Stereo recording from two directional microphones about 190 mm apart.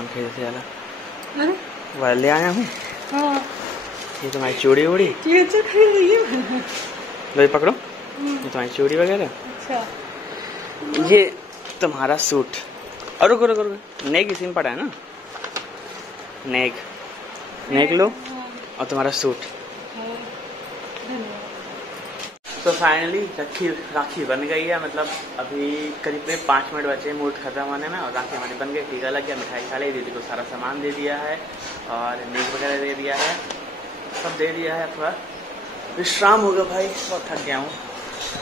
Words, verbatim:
खेल से आला अरे वाले ले आया हूँ। हाँ ये तुम्हारी चूड़ी उड़ी लो, पकड़ो ये तुम्हारी चूड़ी वगैरह। अच्छा ये तुम्हारा सूट। और रुको रुको रुको, नेक इसी में पड़ा है ना, नेक नेक लो और तुम्हारा सूट। तो फाइनली राखी राखी बन गई है, मतलब अभी करीब करीब पाँच मिनट बचे मुहूर्त खत्म होने में और राखी हमारी बन गई। टीका लग गया, मिठाई खा ली, दीदी को सारा सामान दे दिया है और नेक वगैरह दे दिया है, सब दे दिया है। थोड़ा विश्राम होगा भाई, बहुत थक गया हूँ।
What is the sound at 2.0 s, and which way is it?
Speech, 10° left (ahead or behind).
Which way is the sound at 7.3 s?
10° left (ahead or behind).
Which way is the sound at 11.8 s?
5° left (ahead or behind).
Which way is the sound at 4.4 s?
5° left (ahead or behind).